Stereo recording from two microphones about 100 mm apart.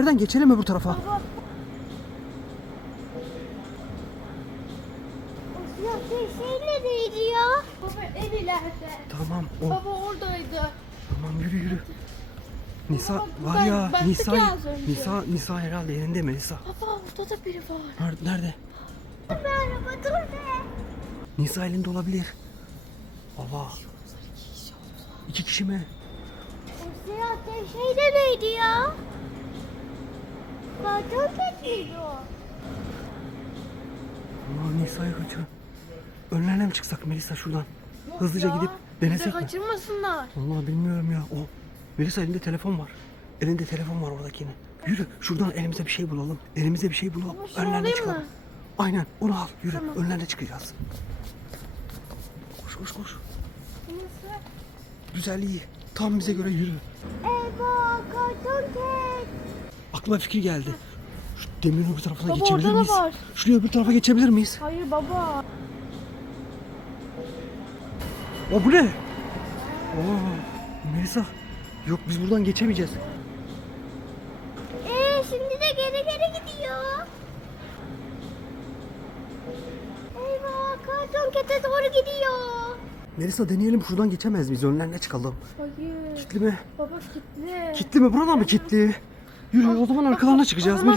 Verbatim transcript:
Nereden geçelim mi bu tarafa? Baba. Ya şey, şey neredeydi ya? Baba en ileride. Tamam. O. Baba oradaydı. Tamam yürü yürü. Nisa baba, var ya Nisa, Nisa Nisa herhalde yerinde mi Nisa? Baba orada da biri var. Nerede? Merhaba dur be. Nisa elinde olabilir. Baba. İki kişi mi? O silah şey de neydi ya? Karton ketiydi o. Aman Nisa'ya kaçıyor. Önlerine mi çıksak Melisa şuradan? Yok hızlıca ya, gidip denesek mi? Kaçırmasınlar. Vallahi bilmiyorum ya. O Melisa elinde telefon var. Elinde telefon var oradakinin. Yürü şuradan elimize bir şey bulalım. Elimize bir şey bulalım. Önlerine çıkalım. Mı? Aynen onu al. Yürü tamam. Önlerine çıkacağız. Koş koş koş. Nasıl? Güzel iyi. Tam bize göre yürü. Eyvah karton ket. Aklıma fikir geldi. Şu demirin öbür tarafına baba, geçebilir miyiz? Var. Şuraya öbür tarafa geçebilir miyiz? Hayır baba. O bu ne? Oo, Melisa. Yok biz buradan geçemeyeceğiz. Ee şimdi de geri geri gidiyor. Eyvah karton kete doğru gidiyor. Melisa deneyelim şuradan geçemez miyiz? Önlerine çıkalım. Hayır. Kilitli mi? Baba kilitli. Kilitli mi? Buradan mı kilitli? Yürü o zaman arkalarına çıkacağız.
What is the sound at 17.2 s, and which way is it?
Speech, 90° left.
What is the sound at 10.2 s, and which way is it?
Speech, 50° left (ahead or behind).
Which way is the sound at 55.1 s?
50° left (ahead or behind).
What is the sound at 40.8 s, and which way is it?
Speech, 30° left (ahead or behind).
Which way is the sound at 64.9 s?
10° left (ahead or behind).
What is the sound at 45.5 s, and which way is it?
Speech, 15° left (ahead or behind).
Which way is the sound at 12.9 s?
20° left (ahead or behind).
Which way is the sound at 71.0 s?
25° left (ahead or behind).